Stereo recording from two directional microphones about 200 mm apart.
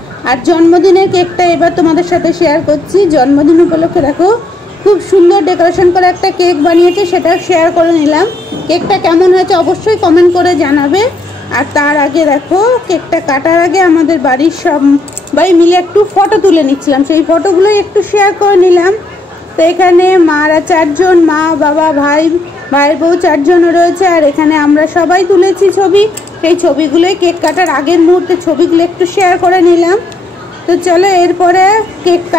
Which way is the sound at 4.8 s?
20° left (ahead or behind).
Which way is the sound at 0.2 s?
20° left (ahead or behind).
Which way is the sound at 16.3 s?
10° left (ahead or behind).